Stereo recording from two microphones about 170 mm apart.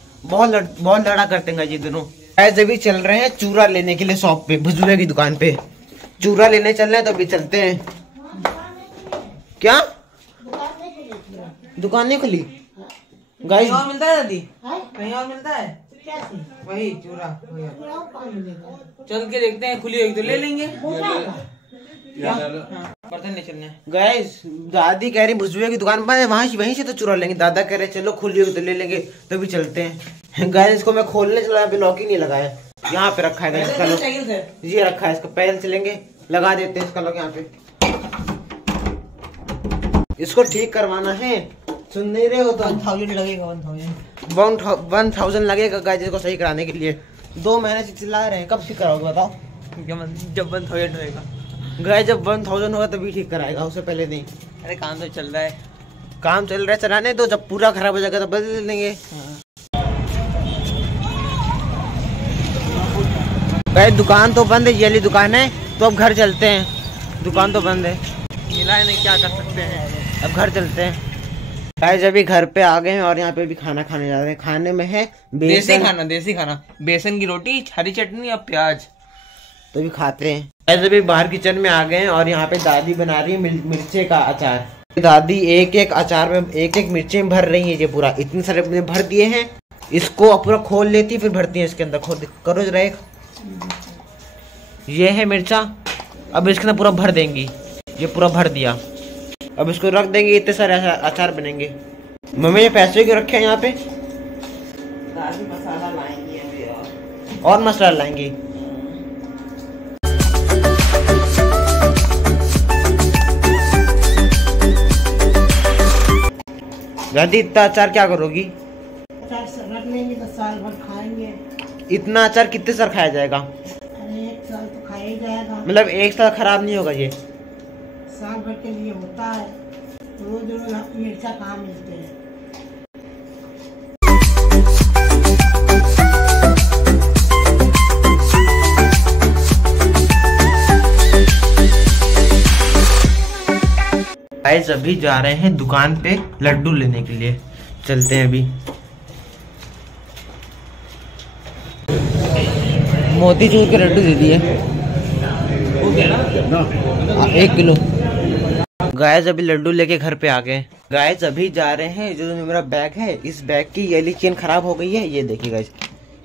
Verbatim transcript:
बहुत लड़, बहुत लड़ा करते हैं जी दोनों। ऐसे भी चल रहे हैं चूरा लेने के लिए शॉप पे, भजूरे की दुकान पे चूरा लेने चल रहे हैं, तो अभी चलते हैं। क्या दुकान नहीं खुली गाइस? कहीं और मिलता है दादी? कहीं और मिलता है वही चूरा? चल के देखते हैं, खुली होगी तो ले लेंगे। बर्तन नहीं चलने गाइस। दादी कह रही भुजुए की दुकान पर वहाँ वहीं से तो चुरा लेंगे, दादा कह रहे चलो खुली होगी तो ले लेंगे, तो भी चलते हैं। गाइस इसको मैं खोलने चला, अभी लॉक ही नहीं लगाया, यहाँ पे रखा है इसका लॉक, ये रखा है, इसका पैदल चलेंगे, लगा देते हैं इसका लॉक यहाँ पे। इसको ठीक करवाना है, सुन नहीं रहे हो तो वन थाउजेंड लगेगा, वन थाउजेंड वन थाउजेंड लगेगा गाइस इसको सही कराने के लिए। दो महीने से चिल्ला रहे हैं, कब ठीक कराओगे बताओ? जब वन थाउजेंड होगा गाइस, जब वन थाउजेंड होगा तभी ठीक कराएगा, उससे पहले नहीं। अरे काम तो चल रहा है, काम चल रहा है, चलाने दो, जब पूरा खराब हो जाएगा तो बदल लेंगे। गाइस दुकान तो बंद है, ये वाली दुकान है, तो अब घर चलते हैं। दुकान तो बंद है, मिला है नहीं, क्या कर सकते हैं, अब घर चलते हैं। गाइस अभी घर पे आ गए हैं और यहाँ पे भी खाना खाने जा रहे हैं। खाने में है देसी खाना, देसी खाना, बेसन की रोटी, हरी चटनी और प्याज, तो भी खाते हैं। गाइस अभी बाहर किचन में आ गए हैं और यहाँ पे दादी बना रही है मिर, मिर्चे का अचार। दादी एक एक अचार में एक एक मिर्ची भर रही है, ये पूरा इतने सारे भर दिए हैं, इसको पूरा खोल लेती फिर भरती है इसके अंदर। खोल करो जरा, एक ये है मिर्चा, अब इसके अंदर पूरा भर देंगी, ये पूरा भर दिया, अब इसको रख देंगे, इतने सारे अचार बनेंगे। मम्मी ये पैसे क्यों रखे हैं यहाँ पे? दादी मसाला लाएंगी अभी और मसाला लाएंगी। दादी इतना अचार क्या करोगी? अचार रख लेंगे तो साल भर खाएंगे। इतना अचार कितने साल खाया जाएगा? अरे एक साल तो खाया ही जाएगा। मतलब एक साल खराब नहीं होगा? ये साल भर के लिए होता है, रोज रोज मिर्चा कहाँ मिलते हैं। गाइस अभी जा रहे हैं दुकान पे लड्डू लेने के लिए, चलते हैं अभी। मोतीचूर के लड्डू दे दिए एक किलो। गाइस अभी लड्डू लेके घर पे आ गए। गाइस अभी जा रहे हैं, जो मेरा बैग है, इस बैग की ये वाली चेन खराब हो गई है, ये देखिए गाइस,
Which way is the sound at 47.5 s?
20° right (ahead or behind).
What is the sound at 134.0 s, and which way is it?
Music, centre (ahead or behind).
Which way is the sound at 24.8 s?
20° right (ahead or behind).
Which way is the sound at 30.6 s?
20° right (ahead or behind).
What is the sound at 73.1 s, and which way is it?
A man's voice, 25° right (ahead or behind).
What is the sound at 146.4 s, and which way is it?
A man's voice, 5° left (ahead or behind).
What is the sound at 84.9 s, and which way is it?
Speech, centre (ahead or behind).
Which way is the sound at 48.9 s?
35° right (ahead or behind).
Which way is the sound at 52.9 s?
20° right (ahead or behind).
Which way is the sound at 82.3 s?
20° right (ahead or behind).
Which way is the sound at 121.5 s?
5° left (ahead or behind).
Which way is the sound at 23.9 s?
40° right (ahead or behind).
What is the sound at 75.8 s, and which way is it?
Speech, 65° left (ahead or behind).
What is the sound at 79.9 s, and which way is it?
Speech, 20° right (ahead or behind).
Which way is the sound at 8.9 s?
Centre (ahead or behind).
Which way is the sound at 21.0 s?
Centre (ahead or behind).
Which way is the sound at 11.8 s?
35° right (ahead or behind).